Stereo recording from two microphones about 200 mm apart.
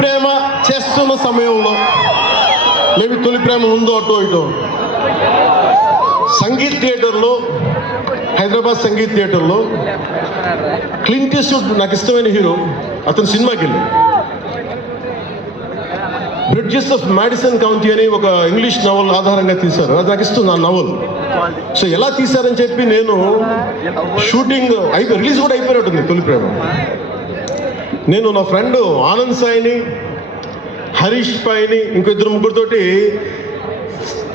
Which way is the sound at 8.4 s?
30° left (ahead or behind).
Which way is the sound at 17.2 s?
30° left (ahead or behind).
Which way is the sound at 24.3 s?
35° left (ahead or behind).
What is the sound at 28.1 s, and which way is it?
A man's voice, 30° left (ahead or behind).